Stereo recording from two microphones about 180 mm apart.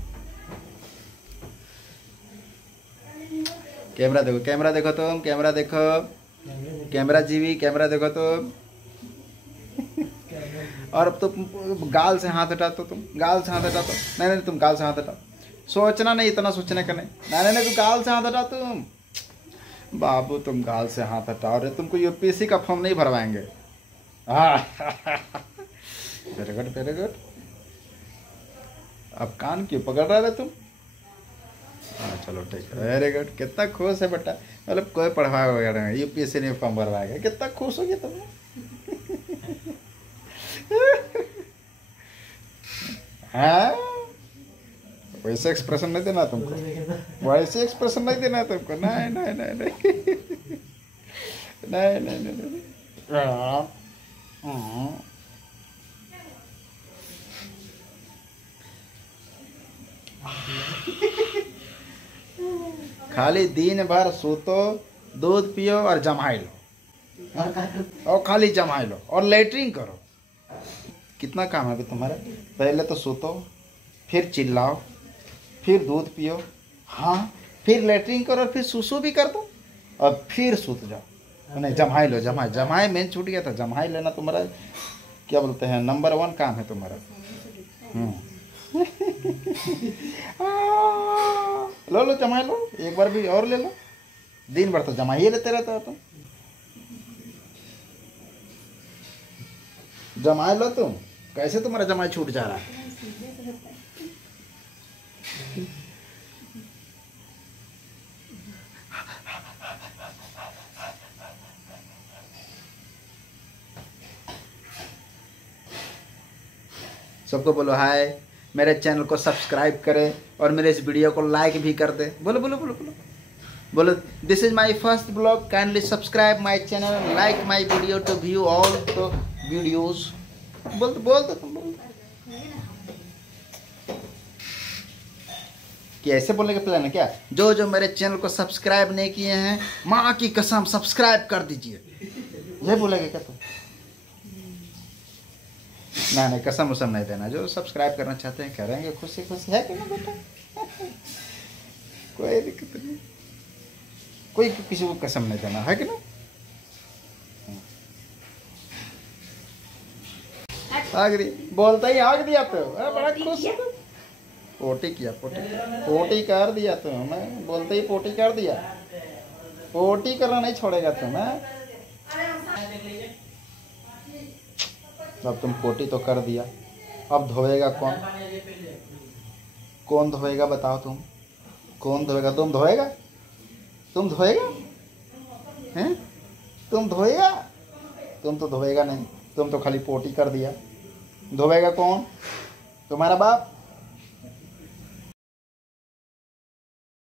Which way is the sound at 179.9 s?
15° right (ahead or behind).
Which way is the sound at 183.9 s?
15° right (ahead or behind).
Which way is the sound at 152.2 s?
5° left (ahead or behind).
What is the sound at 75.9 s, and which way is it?
A man's voice, 15° right (ahead or behind).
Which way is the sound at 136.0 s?
5° right (ahead or behind).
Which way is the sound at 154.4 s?
15° right (ahead or behind).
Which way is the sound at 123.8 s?
10° right (ahead or behind).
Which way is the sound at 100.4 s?
15° right (ahead or behind).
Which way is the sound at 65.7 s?
10° right (ahead or behind).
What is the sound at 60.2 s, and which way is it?
Goat, 5° right (ahead or behind).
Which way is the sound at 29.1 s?
5° right (ahead or behind).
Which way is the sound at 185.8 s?
10° right (ahead or behind).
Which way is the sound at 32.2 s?
5° right (ahead or behind).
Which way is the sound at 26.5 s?
10° right (ahead or behind).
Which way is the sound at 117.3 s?
10° right (ahead or behind).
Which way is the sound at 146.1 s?
5° right (ahead or behind).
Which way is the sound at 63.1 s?
10° right (ahead or behind).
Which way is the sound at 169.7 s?
10° right (ahead or behind).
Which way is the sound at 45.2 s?
5° right (ahead or behind).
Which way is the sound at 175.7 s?
10° right (ahead or behind).